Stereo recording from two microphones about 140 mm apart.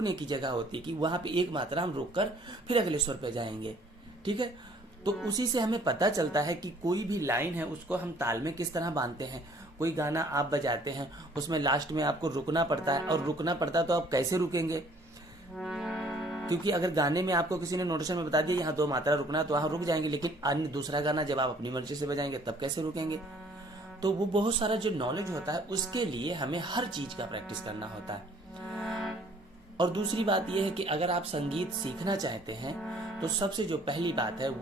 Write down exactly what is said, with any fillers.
रुकने की जगह होती है कि वहां पे एक मात्रा हम रोक कर फिर अगले स्वर पे जाएंगे। ठीक है, तो उसी से हमें पता चलता है कि कोई भी लाइन है उसको हम ताल में किस तरह बांधते हैं। कोई गाना आप बजाते हैं, उसमें लास्ट में आपको रुकना पड़ता है, और रुकना पड़ता है तो आप कैसे रुकेंगे, क्योंकि अगर गाने में आपको किसी ने नोटेशन में बता दिया यहाँ दो मात्रा रुकना, तो वहां रुक जाएंगे, लेकिन अन्य दूसरा गाना जब आप अपनी मर्जी से बजाएंगे तब कैसे रुकेंगे। तो वो बहुत सारा जो नॉलेज होता है उसके लिए हमें हर चीज का प्रैक्टिस करना होता है। और दूसरी बात यह है कि अगर आप संगीत सीखना चाहते हैं तो सबसे जो पहली बात है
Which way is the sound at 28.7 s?
Centre (ahead or behind).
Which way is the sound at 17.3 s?
25° right (ahead or behind).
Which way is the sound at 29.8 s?
35° right (ahead or behind).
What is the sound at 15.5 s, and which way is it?
Brass instrument, centre (ahead or behind).